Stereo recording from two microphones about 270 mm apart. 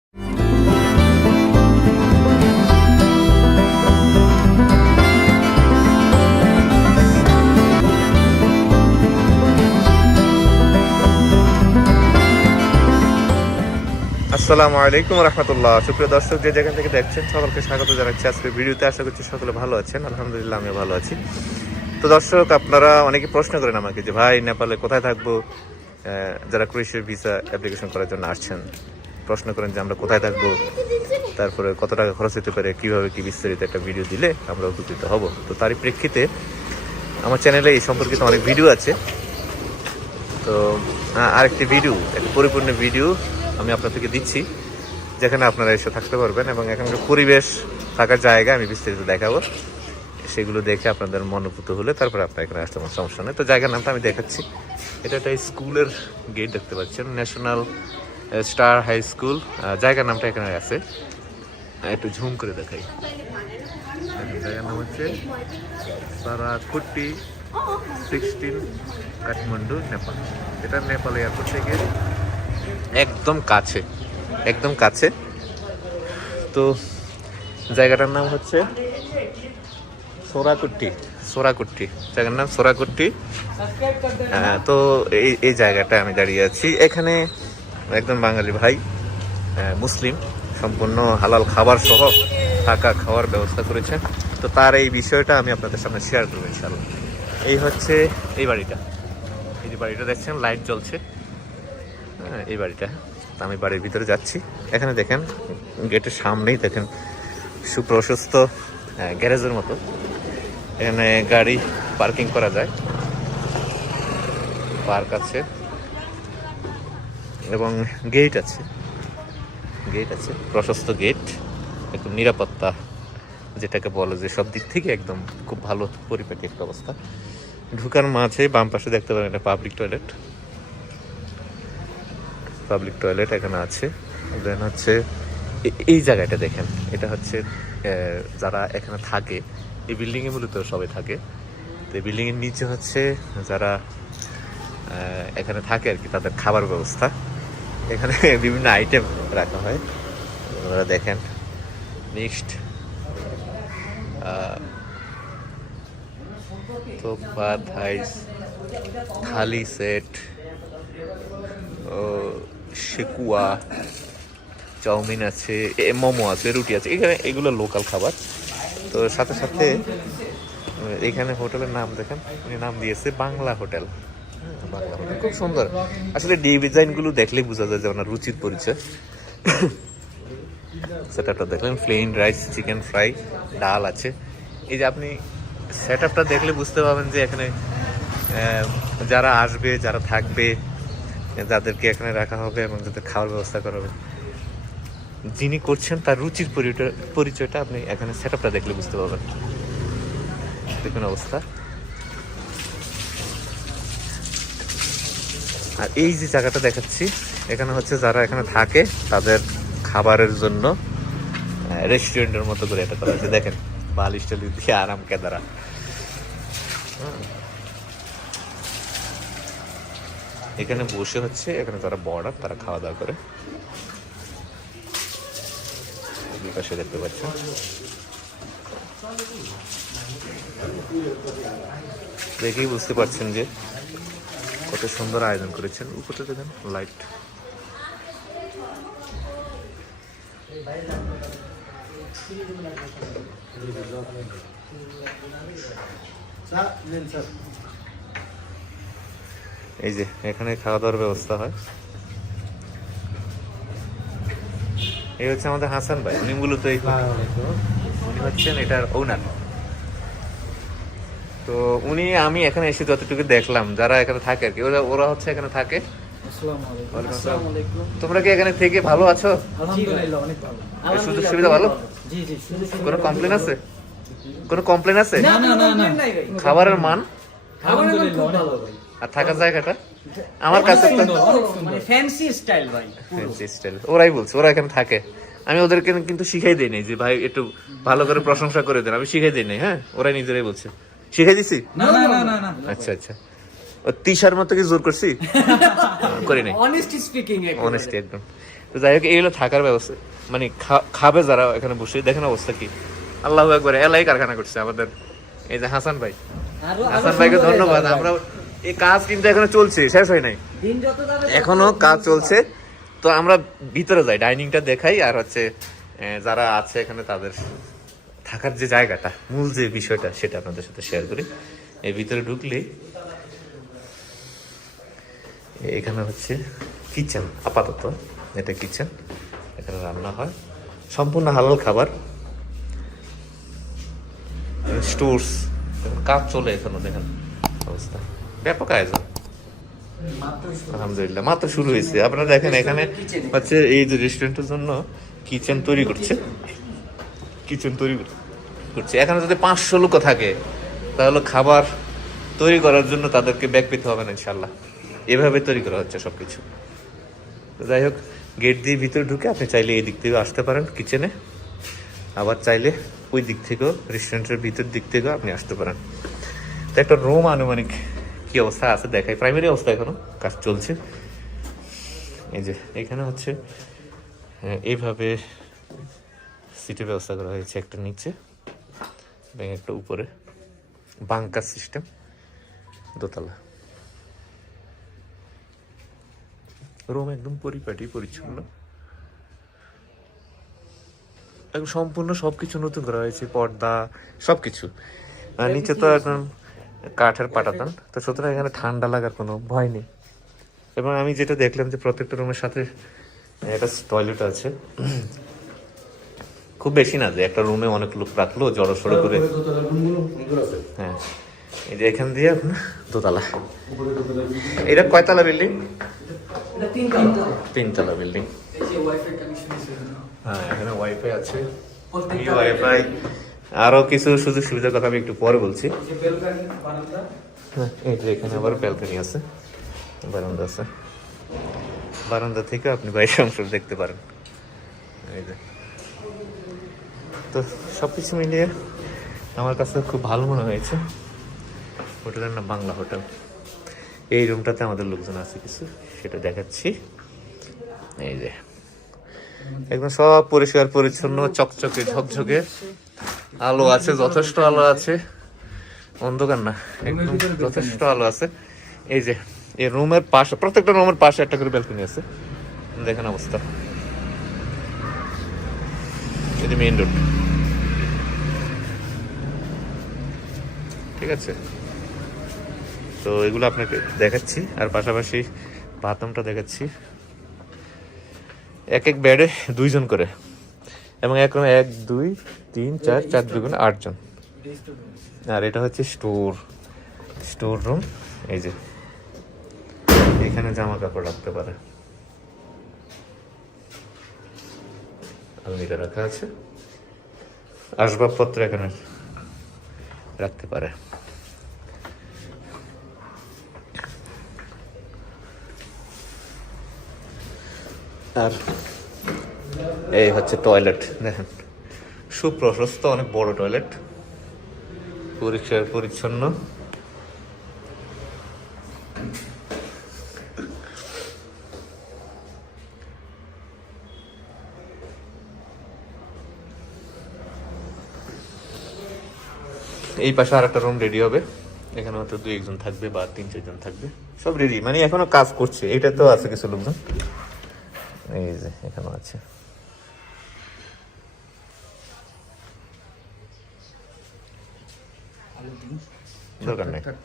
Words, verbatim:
আসসালামু আলাইকুম রহমতুল্লাহ। সুপ্রিয় দর্শক, যে যেখান থেকে দেখছেন সকলকে স্বাগত জানাচ্ছি আজকের ভিডিওতে। আশা করছি সকলে ভালো আছেন। আলহামদুলিল্লাহ আমি ভালো আছি। তো দর্শক, আপনারা অনেকে প্রশ্ন করেন আমাকে যে ভাই নেপালে কোথায় থাকবো, যারা ক্রোয়েশিয়ার ভিসা অ্যাপ্লিকেশন করার জন্য আসছেন প্রশ্ন করেন যে আমরা কোথায় থাকবো, তারপরে কত টাকা খরচ হতে পারে, কীভাবে কি বিস্তারিত একটা ভিডিও দিলে আমরা উপকৃত হব। তো তারই প্রেক্ষিতে আমার চ্যানেলে এই সম্পর্কিত অনেক ভিডিও আছে। তো আরেকটি ভিডিও, একটা পরিপূর্ণ ভিডিও আমি আপনাদেরকে দিচ্ছি, যেখানে আপনারা এসে থাকতে পারবেন এবং এখানকার পরিবেশ, থাকার জায়গা আমি বিস্তারিত দেখাবো। সেগুলো দেখে আপনাদের মনোভূত হলে তারপরে আপনার এখানে আসতে আমার সমস্যা নেই। তো জায়গার নামটা আমি দেখাচ্ছি। এটা একটা স্কুলের গেট দেখতে পাচ্ছেন, ন্যাশনাল স্টার হাই স্কুল। জায়গার নামটা এখানে আছে, একটু ঝুম করে দেখাই। জায়গার নাম হচ্ছে সারাকুটি সিক্সটিন, কাঠমান্ডু, নেপাল। এটা নেপাল এয়ারপোর্ট থেকে একদম কাছে, একদম কাছে। তো জায়গাটার নাম হচ্ছে সোরাকুট্টি, সোরাকুট্টি জায়গার নাম সোরাকুট্টি। তো এই এই জায়গাটা আমি দাঁড়িয়ে আছি। এখানে একজন বাঙালি ভাই, মুসলিম, সম্পূর্ণ হালাল খাবার সহ থাকা খাওয়ার ব্যবস্থা করেছেন। তো তার এই বিষয়টা আমি আপনাদের সামনে শেয়ার করবো ইনশাআল্লাহ। এই হচ্ছে এই বাড়িটা, এই যে বাড়িটা দেখছেন লাইট জ্বলছে, হ্যাঁ এই বাড়িটা। আমি বাড়ির ভিতরে যাচ্ছি। এখানে দেখেন গেটের সামনেই দেখেন সুপ্রশস্ত গ্যারেজের মতো, এখানে গাড়ি পার্কিং করা যায়, পার্ক আছে এবং গেট আছে, গেট আছে প্রশস্ত গেট, একদম নিরাপত্তা যেটাকে বলে যে সব দিক থেকে একদম খুব ভালো পরিপাটি একটা অবস্থা। ঢুকার মাঝে বাম পাশে দেখতে পারেন একটা পাবলিক টয়লেট, পাবলিক টয়লেট এখানে আছে। দেন হচ্ছে এই জায়গাটা দেখেন, এটা হচ্ছে যারা এখানে থাকে, এই বিল্ডিংয়ে মূলত সবাই থাকে। তো এই বিল্ডিংয়ের নিচে হচ্ছে যারা এখানে থাকে আর কি, তাদের খাবার ব্যবস্থা। এখানে বিভিন্ন আইটেম রাখা হয়, আপনারা দেখেন মিক্সড তো ভাত, রাইস, থালি সেট, শেকুয়া, চাউমিন আছে, মোমো আছে, রুটি আছে, এখানে এগুলো লোকাল খাবার। তো সাথে সাথে এখানে হোটেলের নাম দেখেন, উনি নাম দিয়েছে বাংলা হোটেল, বাংলা হোটেল। খুব সুন্দর আসলে, ডিজাইনগুলো দেখলেই বোঝা যায় যে ওনার রুচির পরিচয়। সেট আপটা দেখলেন, প্লেন রাইস, চিকেন ফ্রাই, ডাল আছে। এই যে আপনি সেট আপটা দেখলে বুঝতে পারবেন যে এখানে যারা আসবে, যারা থাকবে, যাদেরকে এখানে রাখা হবে এবং যাদের খাওয়ার ব্যবস্থা করা হবে, যিনি করছেন তার রুচির পরিচয়টা আপনি এখানে সেট আপটা দেখলে বুঝতে পারবেন। দেখুন অবস্থা। আর এই যে জায়গাটা দেখাচ্ছি, এখানে হচ্ছে যারা এখানে থাকে তাদের খাবারের জন্য রেস্টুরেন্টের মতো করে এটা করা হয়েছে। দেখেন বালিশ টালি দিয়ে আরাম কেদারা। এখানে বসে হচ্ছে এখানে যারা বর্ডার তারা খাওয়া দাওয়া করে। পাশে দেখতে পাচ্ছেন দেখেই বুঝতে পারছেন যে কত সুন্দর আয়োজন করেছেন। উপরে দেখেন লাইট। এই যে এখানে খাওয়া দাওয়ার ব্যবস্থা হয়। এই হচ্ছে আমাদের হাসান ভাই, উনি মূলত উনি হচ্ছেন এটার ওনার। তো উনি, আমি এখানে এসে যতটুকু দেখলাম যারা এখানে থাকে আর কি, ওরা ওরা হচ্ছে এখানে থাকে। তোমরা কি এখানে থেকে ভালো আছো? সুযোগ সুবিধা ভালো? কোনো কমপ্লেন আছে? কোনো কমপ্লেন আছে? খাবারের মান আর থাকার জায়গাটা আমার কাছে মানে ফ্যান্সি স্টাইল ভাই, ফ্যান্সি স্টাইল। ওরাই বলছে ওরা এখানে থাকে, আমি ওদেরকে কিন্তু শিখাই দেই নাই যে ভাই একটু ভালো করে প্রশংসা করে দেন, আমি শিখাই দেই নাই। হ্যাঁ ওরাই নিজেরাই বলছে। শিখাই দিছি? না না না না। আচ্ছা আচ্ছা, ও তিশার মতো কি জোর করছি? করি নাই, অনেস্ট স্পিকিং, অনেস্ট একদম। তো যাই হোক, এই হলো থাকার ব্যবস্থা, মানে খাবে যারা এখানে বসে। দেখেন অবস্থা কি, আল্লাহু আকবার, এলাই কারখানা করছে আমাদের এই যে হাসান ভাই। হাসান ভাইকে ধন্যবাদ। আমরা এই কাজ কিন্তু এখনো চলছে, শেষ হয় নাই, এখনো কাজ চলছে। তো আমরা ভিতরে যাই, ডাইনিংটা দেখাই, আর হচ্ছে যারা আছে এখানে তাদের থাকার যে জায়গাটা, মূল যে বিষয়টা, সেটা আপনাদের সাথে শেয়ার করি। এই ভিতরে ঢুকলেই এখানে হচ্ছে কিচেন, আপাতত এটা কিচেন, এখানে রান্না হয়, সম্পূর্ণ হালাল খাবার। স্টোর্স, কাজ চলে এখনো, দেখেন অবস্থা, ব্যাপক আয়োজন আলহামদুলিল্লাহ, মাত্র শুরু হয়েছে। আপনারা দেখেন এখানে হচ্ছে এই যে রেস্টুরেন্টের জন্য কিচেন তৈরি করছে, কিচেন তৈরি করছে। এখানে যদি পাঁচশো লোক থাকে তাহলে খাবার তৈরি করার জন্য তাদেরকে ব্যাগ পেতে হবে না ইনশাল্লাহ, এভাবে তৈরি করা হচ্ছে সবকিছু। যাই হোক, গেট দিয়ে ভিতরে ঢুকে আপনি চাইলে এই দিক থেকেও আসতে পারেন কিচেনে, আবার চাইলে ওই দিক থেকেও, রেস্টুরেন্টের ভিতর দিক থেকেও আপনি আসতে পারেন। তো একটা রুম আনুমানিক কি অবস্থা আছে দেখাই, প্রাইমারি অবস্থা, এখনো কাজ চলছে। এই যে এখানে হচ্ছে এইভাবে সিটের ব্যবস্থা করা হয়েছে, একটা নিচে এবং একটা উপরে, বাংকার সিস্টেম, দোতলা রুম, একদম পরিপাটি পরিচ্ছন্ন, একদম সম্পূর্ণ সবকিছু নতুন করা হয়েছে, পর্দা সবকিছু। আর নিচে তো একদম কাঠের পাটাতন, তো সুতরাং এখানে ঠান্ডা লাগার কোনো ভয় নেই। এবং আমি যেটা দেখলাম যে প্রত্যেকটা রুমের সাথে একটা টয়লেট আছে, খুব বেশি না যে একটা রুমে অনেক লোক রাখলো জড়ো সড়ো করে। হ্যাঁ, এই যে এখান দিয়ে আপনার দোতলা। এটা কয়তলা বিল্ডিং? তিনতলা বিল্ডিং। হ্যাঁ, এখানে ওয়াইফাই আছে, ওয়াইফাই, আরো কিছু সুযোগ সুবিধার কথা আমি একটু পরে বলছি। হ্যাঁ, এই যে এখানে আবার ব্যালকনি আছে, বারান্দা আছে, বারান্দা থেকে আপনি বাইরের অংশ দেখতে পারেন। এই যে, তো সবকিছু মিলিয়ে আমার কাছে খুব ভালো মনে হয়েছে। হোটেলের নাম বাংলা হোটেল। এই রুমটাতে আমাদের লোকজন আছে কিছু, সেটা দেখাচ্ছি। এই যে একদম সব পরিষ্কার পরিচ্ছন্ন, চকচকে ঝকঝকে, আলো আছে, যথেষ্ট আলো আছে, অন্ধকার না, একদম যথেষ্ট আলো আছে। এই যে এই রুমের পাশে, প্রত্যেকটা রুমের পাশে একটা করে ব্যালকনি আছে, দেখেন অবস্থা। এই মেইন রোড, ঠিক আছে। তো এগুলো আপনাকে দেখাচ্ছি, আর পাশাপাশি বাথরুমটা দেখাচ্ছি। এক এক বেডে দুইজন করে, এবং এক রুমে এক দুই তিন চার চার দুগুণ আটজন। আর এটা হচ্ছে স্টোর, স্টোর রুম। এই যে এখানে জামা কাপড় রাখতে পারে, আলমিরা রাখা আছে, আসবাবপত্র এখানে রাখতে পারে। আর এই হচ্ছে টয়লেট, দেখেন সুপ্রশস্ত, অনেক বড় টয়লেট, পরিষ্কার পরিচ্ছন্ন। এই পাশে আর একটা রুম রেডি হবে, এখানে হয়তো দুই একজন থাকবে বা তিন চারজন থাকবে, সব রেডি, মানে এখনো কাজ করছে। এটা তো আছে কিছু লোকজন, এই যে এখানে আছে। দরকার নেই।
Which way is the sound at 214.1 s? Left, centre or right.
Centre.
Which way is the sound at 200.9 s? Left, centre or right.
Centre.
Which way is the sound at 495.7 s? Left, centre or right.
Centre.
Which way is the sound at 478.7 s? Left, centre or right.
Centre.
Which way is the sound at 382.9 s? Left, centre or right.
Centre.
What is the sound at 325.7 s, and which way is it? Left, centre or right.
A man's voice, centre.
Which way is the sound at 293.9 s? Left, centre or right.
Centre.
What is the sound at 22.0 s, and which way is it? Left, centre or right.
Speech, centre.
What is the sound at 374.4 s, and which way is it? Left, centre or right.
Speech, centre.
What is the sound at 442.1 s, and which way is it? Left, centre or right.
Speech, centre.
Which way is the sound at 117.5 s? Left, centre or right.
Centre.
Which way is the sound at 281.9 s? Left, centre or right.
Left.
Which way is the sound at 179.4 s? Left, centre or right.
Centre.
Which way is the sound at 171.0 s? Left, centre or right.
Centre.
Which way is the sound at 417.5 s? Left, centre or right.
Centre.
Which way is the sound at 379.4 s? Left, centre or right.
Centre.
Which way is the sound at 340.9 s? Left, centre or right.
Centre.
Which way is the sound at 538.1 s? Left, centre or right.
Centre.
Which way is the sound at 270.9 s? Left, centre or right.
Centre.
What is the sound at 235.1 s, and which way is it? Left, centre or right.
Speech, centre.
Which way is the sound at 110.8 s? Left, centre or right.
Centre.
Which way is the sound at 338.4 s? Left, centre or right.
Centre.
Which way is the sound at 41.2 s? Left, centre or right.
Centre.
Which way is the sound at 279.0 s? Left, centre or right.
Centre.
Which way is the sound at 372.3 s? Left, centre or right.
Centre.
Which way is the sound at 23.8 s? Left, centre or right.
Centre.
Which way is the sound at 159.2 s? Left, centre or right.
Centre.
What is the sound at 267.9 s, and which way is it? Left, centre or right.
Speech, centre.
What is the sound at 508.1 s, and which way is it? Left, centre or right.
Speech, centre.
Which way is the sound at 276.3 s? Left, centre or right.
Centre.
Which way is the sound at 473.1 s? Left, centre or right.
Centre.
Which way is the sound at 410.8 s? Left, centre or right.
Centre.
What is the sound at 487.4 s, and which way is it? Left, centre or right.
Speech, centre.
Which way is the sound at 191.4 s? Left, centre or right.
Centre.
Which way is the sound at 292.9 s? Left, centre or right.
Centre.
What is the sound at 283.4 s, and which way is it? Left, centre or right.
Speech, centre.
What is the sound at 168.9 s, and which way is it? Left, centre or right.
A man's voice, centre.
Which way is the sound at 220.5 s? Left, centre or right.
Centre.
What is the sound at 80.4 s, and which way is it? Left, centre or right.
Speech, centre.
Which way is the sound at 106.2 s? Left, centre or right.
Centre.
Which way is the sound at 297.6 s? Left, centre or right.
Centre.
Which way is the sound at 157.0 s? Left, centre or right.
Centre.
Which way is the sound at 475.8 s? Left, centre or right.
Centre.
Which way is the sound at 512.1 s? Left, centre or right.
Centre.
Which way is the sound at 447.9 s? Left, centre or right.
Centre.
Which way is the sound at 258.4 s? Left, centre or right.
Centre.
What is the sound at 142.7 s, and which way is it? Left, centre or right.
Speech, centre.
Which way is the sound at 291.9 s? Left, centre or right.
Left.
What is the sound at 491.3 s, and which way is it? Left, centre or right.
A man's voice, centre.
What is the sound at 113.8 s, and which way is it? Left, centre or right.
Vehicle, left.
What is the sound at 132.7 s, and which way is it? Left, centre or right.
A man's voice, centre.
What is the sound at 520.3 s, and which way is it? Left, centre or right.
Beatboxing, centre.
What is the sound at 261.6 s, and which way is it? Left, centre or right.
Speech, centre.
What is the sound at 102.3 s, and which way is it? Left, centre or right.
Speech, centre.